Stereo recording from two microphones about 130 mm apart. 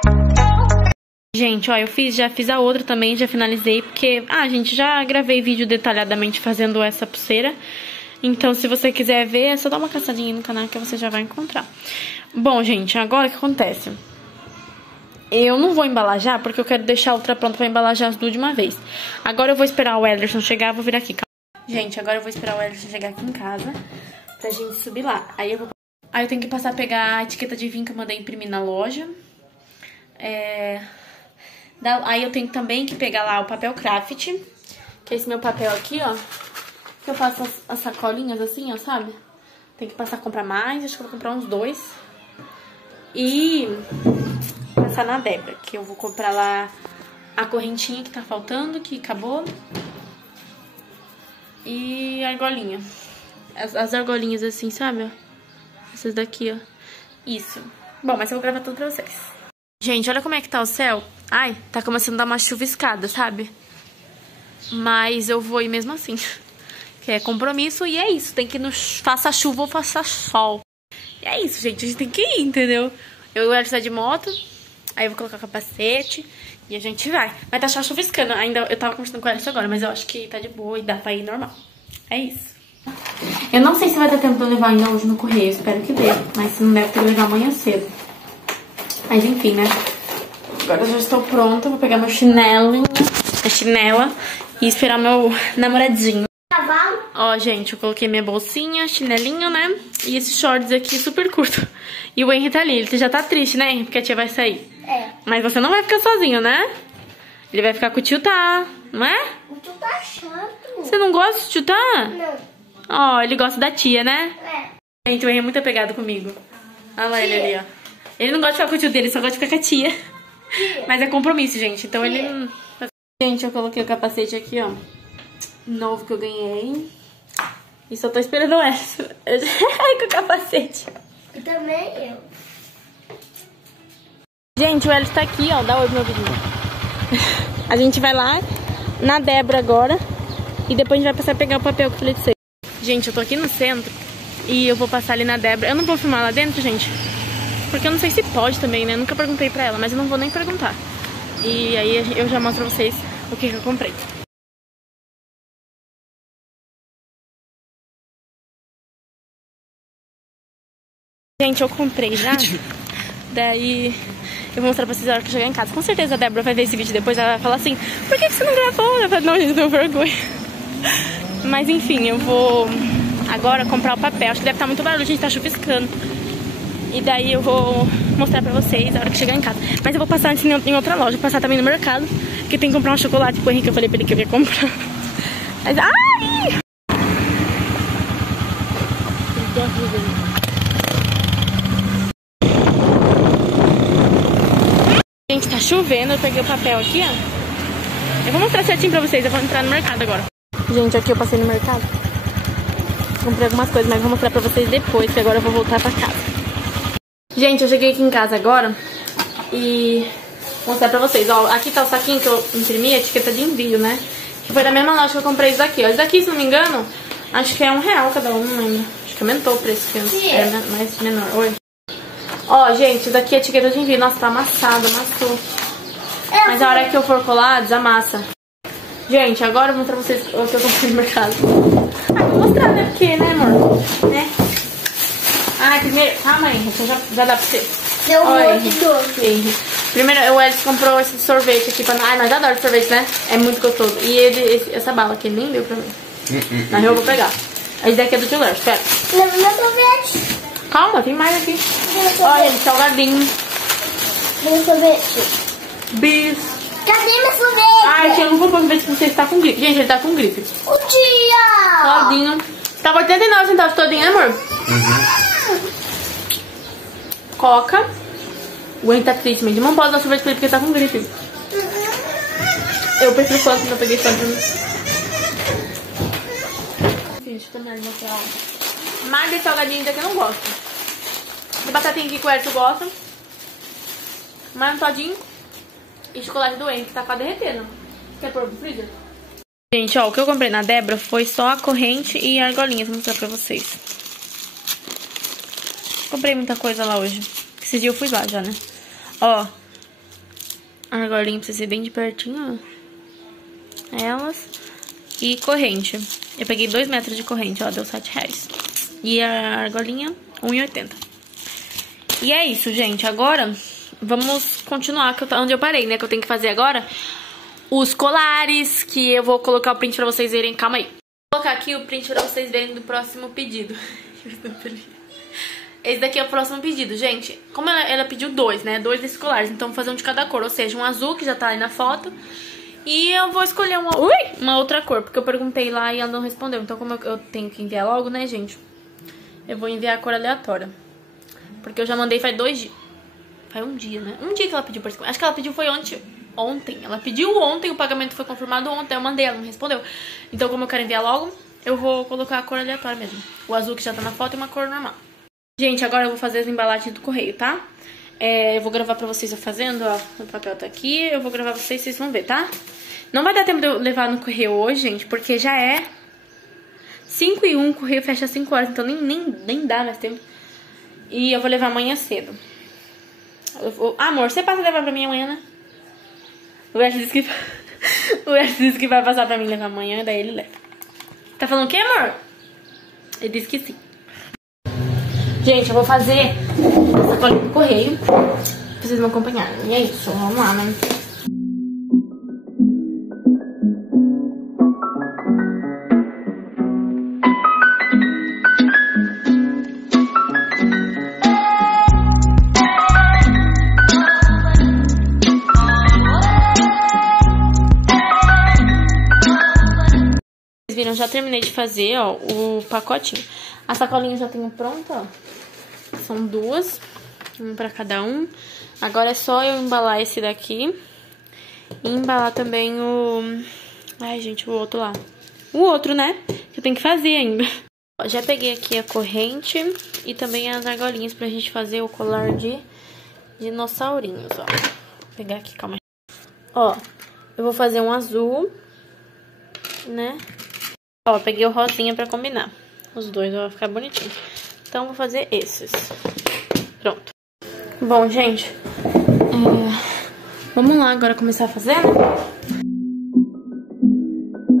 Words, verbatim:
Gente, ó, eu fiz, já fiz a outra também, já finalizei, porque, ah, gente, já gravei vídeo detalhadamente fazendo essa pulseira. Então, se você quiser ver, é só dar uma caçadinha no canal que você já vai encontrar. Bom, gente, agora o que acontece? Eu não vou embalar já, porque eu quero deixar a outra pronta pra embalar já as duas de uma vez. Agora eu vou esperar o Ederson chegar, vou vir aqui. Gente, agora eu vou esperar o Ederson chegar aqui em casa, pra gente subir lá. Aí eu vou... Aí eu tenho que passar a pegar a etiqueta de vinho que eu mandei imprimir na loja. É... Aí eu tenho também que pegar lá o papel craft, que é esse meu papel aqui, ó. Que eu faço as, as sacolinhas assim, ó, sabe? Tem que passar a comprar mais, acho que eu vou comprar uns dois. E passar na Débora, que eu vou comprar lá a correntinha que tá faltando, que acabou. E a argolinha. As, as argolinhas assim, sabe? Essas daqui, ó. Isso. Bom, mas eu vou gravar tudo pra vocês. Gente, olha como é que tá o céu. Ai, tá começando a dar uma chuviscada, sabe? Mas eu vou ir mesmo assim. Que é compromisso e é isso. Tem que ir no faça chuva ou faça sol. E é isso, gente. A gente tem que ir, entendeu? Eu vou estar de moto. Aí eu vou colocar o capacete. E a gente vai. Vai tá só chuviscando. Ainda eu tava conversando com ela agora. Mas eu acho que tá de boa e dá pra ir normal. É isso. Eu não sei se vai dar tempo de eu levar ainda hoje no correio. Espero que dê. Mas se não der, eu tenho que levar amanhã cedo. Mas enfim, né? Agora eu já estou pronta. Vou pegar meu chinelo, a chinela e esperar meu namoradinho. Ó, gente, eu coloquei minha bolsinha, chinelinho, né? E esses shorts aqui super curto. E o Henry tá ali. Ele já tá triste, né, Henry? Porque a tia vai sair. É. Mas você não vai ficar sozinho, né? Ele vai ficar com o tio Tá, não é? O tio tá chato. Você não gosta do tio Tá? Não. Ó, ele gosta da tia, né? É. Gente, o Henry é muito apegado comigo. Olha lá ele ali, ó. Ele não gosta de ficar com o tio dele, só gosta de ficar com a tia. Mas é compromisso, gente. Então ele... Gente, eu coloquei o capacete aqui, ó. Novo que eu ganhei. E só tô esperando o Ederson. Com o capacete. E também eu. Gente, o Ederson tá aqui, ó. Dá oi pro meu vizinho. A gente vai lá na Débora agora. E depois a gente vai passar a pegar o papel que eu falei de vocês. Gente, eu tô aqui no centro. E eu vou passar ali na Débora. Eu não vou filmar lá dentro, gente. Porque eu não sei se pode também, né? Eu nunca perguntei pra ela, mas eu não vou nem perguntar. E aí eu já mostro pra vocês o que, que eu comprei. Gente, eu comprei já. Daí eu vou mostrar pra vocês a hora que eu chegar em casa. Com certeza a Débora vai ver esse vídeo depois. Ela vai falar assim, por que, que você não gravou? Eu falei, não, gente, deu vergonha. Mas enfim, eu vou agora comprar o papel. Acho que deve estar muito barulho, a gente tá chuviscando. E daí eu vou mostrar pra vocês a hora que chegar em casa. Mas eu vou passar antes em outra loja. Vou passar também no mercado. Porque tem que comprar um chocolate pro Henrique, que eu falei pra ele que eu ia comprar. Mas, ai! Gente, tá chovendo. Eu peguei o papel aqui, ó. Eu vou mostrar certinho pra vocês. Eu vou entrar no mercado agora. Gente, aqui eu passei no mercado. Comprei algumas coisas, mas vou mostrar pra vocês depois. Que agora eu vou voltar pra casa. Gente, eu cheguei aqui em casa agora e vou mostrar pra vocês. Ó, aqui tá o saquinho que eu imprimi, a etiqueta de envio, né? Que foi da mesma loja que eu comprei isso daqui, ó. Isso daqui, se não me engano, acho que é um real cada um, não lembro. Acho que aumentou o preço, que é mais menor. Oi. Ó, gente, isso daqui é a etiqueta de envio. Nossa, tá amassado, amassou. Mas a hora que eu for colar, desamassa. Gente, agora eu vou mostrar pra vocês o que eu comprei no mercado. Ah, vou mostrar, né? Porque, né, amor? Né? Ah, primeiro... Calma aí, já, já dá pra você. Eu vou Primeiro, o Edson comprou esse sorvete aqui pra nós. Ai, nós adoramos sorvete, né? É muito gostoso. E ele, esse, essa bala aqui, ele nem deu pra mim. Mas eu vou pegar. Esse daqui é do tio Léo, espera. Leva meu sorvete. Calma, tem mais aqui. Olha, salgadinho. Meu sorvete. Bis. Cadê meu sorvete? Ai, tia, eu não vou pôr sorvete porque você está com gripe. Gente, ele tá com gripe. O dia! Todinho. Tava oitenta e nove centavos todinho, né, amor? Uhum. Coca. O Henry tá triste, mas não pode dar sorvete pra ele porque ele tá com gripe. Uhum. Eu prefiro Fanta, então eu peguei Fanta. Deixa eu terminar de mostrar. Mais de salgadinho daqui eu não gosto. De batatinha aqui que o Edson gosta. Mais um todinho. E chocolate do Henry, que tá quase derretendo. Quer pôr pro freezer? Gente, ó, o que eu comprei na Débora foi só a corrente e a argolinha. Vou mostrar pra vocês. Comprei muita coisa lá hoje. Esse dia eu fui lá já, né? Ó. A argolinha precisa ser bem de pertinho, ó. Elas. E corrente. Eu peguei dois metros de corrente, ó. Deu sete reais. E a argolinha, um e oitenta. E é isso, gente. Agora... Vamos continuar onde eu parei, né? Que eu tenho que fazer agora os colares, que eu vou colocar o print pra vocês verem. Calma aí. Vou colocar aqui o print pra vocês verem do próximo pedido. Esse daqui é o próximo pedido, gente. Como ela, ela pediu dois, né? Dois desses colares. Então, vou fazer um de cada cor. Ou seja, um azul, que já tá aí na foto. E eu vou escolher uma, ui, uma outra cor. Porque eu perguntei lá e ela não respondeu. Então, como eu, eu tenho que enviar logo, né, gente? Eu vou enviar a cor aleatória. Porque eu já mandei faz dois dias. Faz um dia, né? Um dia que ela pediu pra escolher. Acho que ela pediu foi ontem. Ontem. Ela pediu ontem, o pagamento foi confirmado ontem. Eu mandei, ela não respondeu. Então, como eu quero enviar logo, eu vou colocar a cor aleatória mesmo. O azul que já tá na foto e uma cor normal. Gente, agora eu vou fazer as embalagens do correio, tá? É, eu vou gravar pra vocês eu fazendo, ó. O papel tá aqui. Eu vou gravar pra vocês, vocês vão ver, tá? Não vai dar tempo de eu levar no correio hoje, gente, porque já é cinco e um, o correio fecha às cinco horas. Então, nem, nem, nem dá mais tempo. E eu vou levar amanhã cedo. Vou... Amor, você passa a levar pra mim amanhã, né? O Edson disse que... o Edson disse que vai passar pra mim levar amanhã, daí ele leva. Tá falando o quê, amor? Ele disse que sim. Gente, eu vou fazer essa colinha do correio. Vocês vão acompanhar. E é isso, vamos lá, né? Viram, já terminei de fazer, ó, o pacotinho. A sacolinha já tenho pronta, ó. São duas, um pra cada um. Agora é só eu embalar esse daqui e embalar também o... Ai, gente, o outro lá. O outro, né? Que eu tenho que fazer ainda. Ó, já peguei aqui a corrente e também as argolinhas pra gente fazer o colar de dinossaurinhos, ó. Vou pegar aqui, calma aí. Ó, eu vou fazer um azul, né? Ó, peguei o rosinha pra combinar. Os dois, ó, vai ficar bonitinho. Então, vou fazer esses. Pronto. Bom, gente. É... Vamos lá agora começar a fazer, né?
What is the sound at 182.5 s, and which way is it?
Speech, 10° left (ahead or behind).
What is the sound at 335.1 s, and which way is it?
A woman's voice, 10° left (ahead or behind).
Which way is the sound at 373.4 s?
10° left (ahead or behind).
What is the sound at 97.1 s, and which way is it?
Speech, 20° left (ahead or behind).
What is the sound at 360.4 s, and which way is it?
A woman's voice, centre (ahead or behind).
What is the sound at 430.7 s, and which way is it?
Speech, 5° left (ahead or behind).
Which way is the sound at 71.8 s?
5° left (ahead or behind).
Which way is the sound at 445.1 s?
20° left (ahead or behind).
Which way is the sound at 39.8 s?
15° right (ahead or behind).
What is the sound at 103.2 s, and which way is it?
A woman's voice, 20° left (ahead or behind).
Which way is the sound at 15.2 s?
20° left (ahead or behind).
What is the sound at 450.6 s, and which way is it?
A woman's voice, 90° right.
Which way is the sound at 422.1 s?
20° left (ahead or behind).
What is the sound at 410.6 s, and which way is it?
Speech, 20° left (ahead or behind).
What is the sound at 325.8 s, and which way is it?
A woman's voice, 10° right (ahead or behind).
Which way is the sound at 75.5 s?
5° left (ahead or behind).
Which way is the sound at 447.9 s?
15° right (ahead or behind).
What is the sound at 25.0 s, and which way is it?
A woman's voice, 5° left (ahead or behind).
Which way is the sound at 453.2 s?
Centre (ahead or behind).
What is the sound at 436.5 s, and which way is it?
Speech, 25° left (ahead or behind).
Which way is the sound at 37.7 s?
15° left (ahead or behind).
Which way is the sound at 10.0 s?
40° left (ahead or behind).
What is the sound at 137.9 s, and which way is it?
A woman's voice, 15° left (ahead or behind).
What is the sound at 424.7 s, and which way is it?
A woman's voice, 20° left (ahead or behind).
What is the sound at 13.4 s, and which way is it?
A woman's voice, 25° left (ahead or behind).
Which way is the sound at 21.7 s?
Centre (ahead or behind).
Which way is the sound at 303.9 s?
5° left (ahead or behind).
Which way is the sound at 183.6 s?
25° left (ahead or behind).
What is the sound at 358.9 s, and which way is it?
A woman's voice, 35° left (ahead or behind).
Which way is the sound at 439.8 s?
5° left (ahead or behind).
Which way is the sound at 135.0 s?
Centre (ahead or behind).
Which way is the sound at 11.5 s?
5° left (ahead or behind).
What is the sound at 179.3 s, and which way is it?
Speech, 25° left (ahead or behind).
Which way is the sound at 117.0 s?
20° left (ahead or behind).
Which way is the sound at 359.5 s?
5° left (ahead or behind).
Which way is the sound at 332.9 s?
5° left (ahead or behind).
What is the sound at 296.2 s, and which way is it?
Speech, 10° left (ahead or behind).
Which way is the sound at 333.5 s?
20° left (ahead or behind).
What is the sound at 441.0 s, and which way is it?
A woman's voice, 5° left (ahead or behind).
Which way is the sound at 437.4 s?
10° left (ahead or behind).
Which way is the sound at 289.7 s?
10° left (ahead or behind).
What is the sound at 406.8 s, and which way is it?
Music, centre (ahead or behind).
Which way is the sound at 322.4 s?
10° right (ahead or behind).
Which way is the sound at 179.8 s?
10° left (ahead or behind).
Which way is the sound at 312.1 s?
15° left (ahead or behind).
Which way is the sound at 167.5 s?
10° left (ahead or behind).